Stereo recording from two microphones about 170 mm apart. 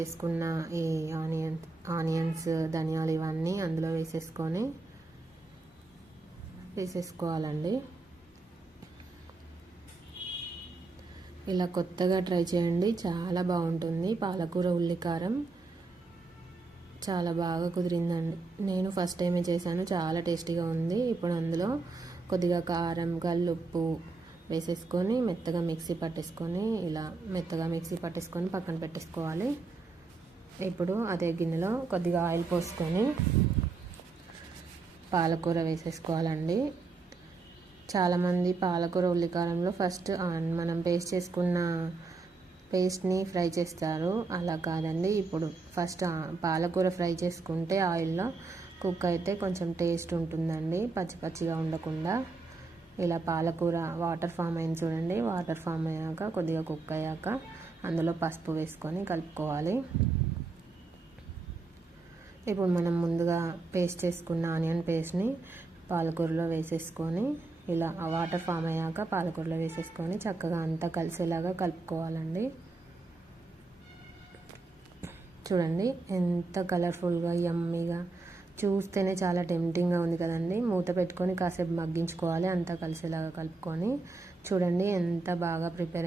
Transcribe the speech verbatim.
వేసుకున్న ఈ onion onions ధనియాలు ఇవన్నీ అందులో వేసేసుకొని వేసేసుకోవాలండి. ఇలా కొత్తగా ట్రై చేయండి, చాలా బాగుంటుంది. పాలకూర ఉల్లికారం చాలా బాగా కుదిరిందండి. నేను ఫస్ట్ టైమే చేశాను, చాలా టేస్టీగా ఉంది. ఇప్పుడు అందులో కొద్దిగా కారం, కల్లుప్పు వేసేసుకొని మెత్తగా మిక్సీ పట్టేసుకొని ఇలా మెత్తగా మిక్సీ పట్టేసుకొని పక్కన పెట్టేసుకోవాలి. ఇప్పుడు అదే గిన్నెలో కొద్దిగా ఆయిల్ పోసుకొని పాలకూర వేసేసుకోవాలండి. చాలామంది పాలకూర ఉల్లికారంలో ఫస్ట్ మనం పేస్ట్ చేసుకున్న పేస్ట్ని ఫ్రై చేస్తారు. అలా కాదండి, ఇప్పుడు ఫస్ట్ పాలకూర ఫ్రై చేసుకుంటే ఆయిల్లో కుక్ అయితే కొంచెం టేస్ట్ ఉంటుందండి, పచ్చి పచ్చిగా ఉండకుండా. ఇలా పాలకూర వాటర్ ఫామ్ అయింది చూడండి, వాటర్ ఫామ్ అయ్యాక కొద్దిగా కుక్ అయ్యాక అందులో పసుపు వేసుకొని కలుపుకోవాలి. ఇప్పుడు మనం ముందుగా పేస్ట్ చేసుకున్న ఆనియన్ పేస్ట్ని పాలకూరలో వేసేసుకొని ఇలా వాటర్ ఫామ్ అయ్యాక పాలకూరలో వేసేసుకొని చక్కగా అంతా కలిసేలాగా కలుపుకోవాలండి. చూడండి ఎంత కలర్ఫుల్గా యమ్మీగా, చూస్తేనే చాలా టెంప్టింగ్గా ఉంది కదండి. మూత పెట్టుకొని కాసేపు మగ్గించుకోవాలి, అంతా కలిసేలాగా కలుపుకొని. చూడండి ఎంత బాగా ప్రిపేర్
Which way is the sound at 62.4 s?
15° right (ahead or behind).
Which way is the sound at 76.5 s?
20° right (ahead or behind).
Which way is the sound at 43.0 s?
20° right (ahead or behind).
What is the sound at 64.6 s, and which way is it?
Speech, 15° right (ahead or behind).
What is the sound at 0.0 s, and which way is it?
Speech, 15° right (ahead or behind).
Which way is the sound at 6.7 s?
20° right (ahead or behind).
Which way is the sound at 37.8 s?
20° right (ahead or behind).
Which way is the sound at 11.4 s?
25° right (ahead or behind).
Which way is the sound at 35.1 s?
20° right (ahead or behind).